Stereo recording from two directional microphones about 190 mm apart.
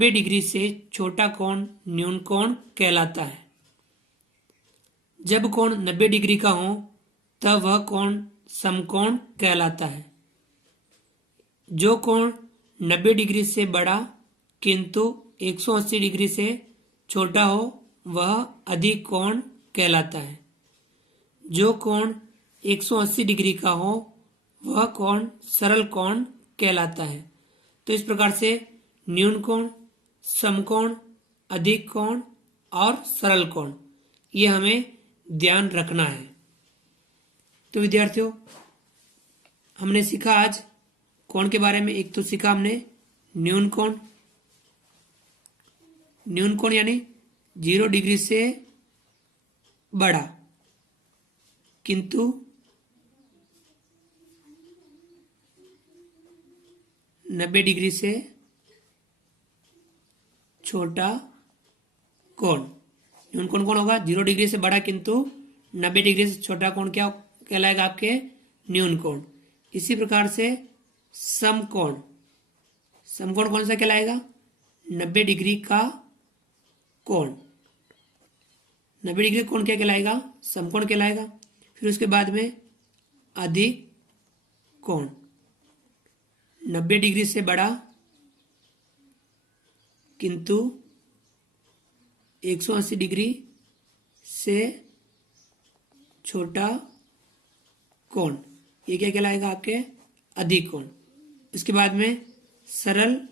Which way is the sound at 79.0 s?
45° right (ahead or behind).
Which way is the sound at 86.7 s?
45° right (ahead or behind).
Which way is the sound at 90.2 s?
45° right (ahead or behind).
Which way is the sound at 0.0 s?
35° right (ahead or behind).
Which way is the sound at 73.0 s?
45° right (ahead or behind).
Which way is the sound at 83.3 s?
45° right (ahead or behind).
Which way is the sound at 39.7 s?
35° right (ahead or behind).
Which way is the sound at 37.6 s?
40° right (ahead or behind).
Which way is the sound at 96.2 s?
45° right (ahead or behind).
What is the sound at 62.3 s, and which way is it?
A woman's voice, 45° right (ahead or behind).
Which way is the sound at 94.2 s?
45° right (ahead or behind).